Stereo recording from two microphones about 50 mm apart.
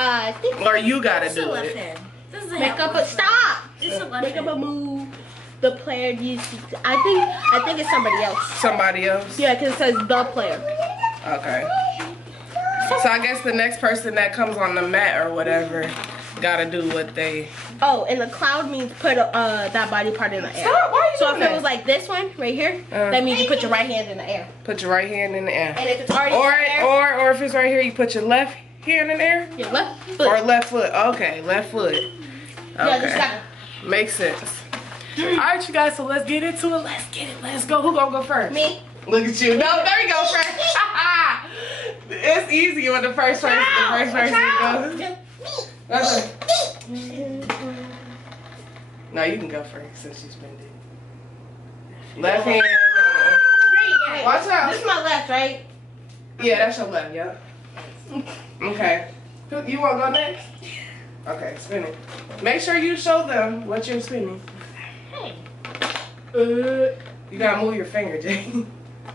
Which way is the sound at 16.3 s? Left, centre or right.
Centre.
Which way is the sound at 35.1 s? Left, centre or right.
Right.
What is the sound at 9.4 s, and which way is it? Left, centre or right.
Speech, right.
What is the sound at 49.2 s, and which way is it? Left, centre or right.
A woman's voice, centre.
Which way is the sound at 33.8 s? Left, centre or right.
Centre.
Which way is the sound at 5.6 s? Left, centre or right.
Right.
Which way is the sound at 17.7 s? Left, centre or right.
Right.